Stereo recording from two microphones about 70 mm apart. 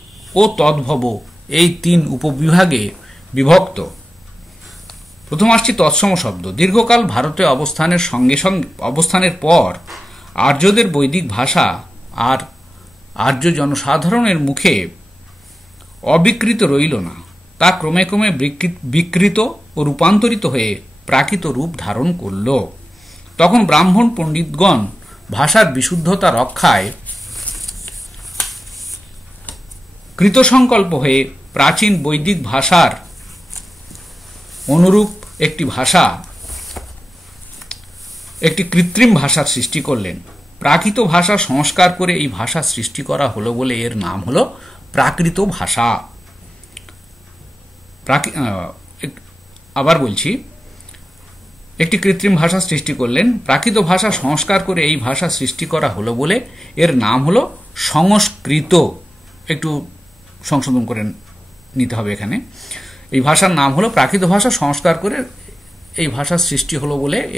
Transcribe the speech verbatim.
ও তদ্ভব এই তিন উপবিভাগে বিভক্ত। প্রথম আসছি তৎসম শব্দ। দীর্ঘকাল ভারতে অবস্থানের সঙ্গে সঙ্গে অবস্থানের পর আর্যদের বৈদিক ভাষা আর আর্য জনসাধারণের মুখে অবিকৃত রইল না, তা ক্রমে ক্রমে বিকৃত ও রূপান্তরিত হয়ে প্রাকৃত রূপ ধারণ করল। তখন ব্রাহ্মণ পণ্ডিতগণ ভাষার বিশুদ্ধতা রক্ষায় কৃতসংকল্প হয়ে প্রাচীন বৈদিক ভাষার অনুরূপ একটি ভাষা একটি কৃত্রিম ভাষার সৃষ্টি করলেন। প্রাকৃত ভাষা সংস্কার করে এই ভাষা সৃষ্টি করা হলো বলে এর নাম হলো প্রাকৃত ভাষা। আবার বলছি, একটি কৃত্রিম ভাষা সৃষ্টি করলেন, প্রাকৃত ভাষা সংস্কার করে এই ভাষা সৃষ্টি করা হলো বলে এর নাম হলো সংস্কৃত। একটু সংশোধন করে নিতে হবে এখানে, এই ভাষার নাম হলো প্রাকৃত ভাষা সংস্কার করে এই ভাষার সৃষ্টি হলো বলে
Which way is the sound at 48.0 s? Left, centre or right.
Centre.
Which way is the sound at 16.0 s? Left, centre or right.
Centre.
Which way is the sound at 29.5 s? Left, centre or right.
Left.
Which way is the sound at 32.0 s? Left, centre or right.
Centre.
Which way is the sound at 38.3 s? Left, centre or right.
Centre.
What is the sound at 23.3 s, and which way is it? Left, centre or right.
Speech, centre.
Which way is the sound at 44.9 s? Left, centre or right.
Centre.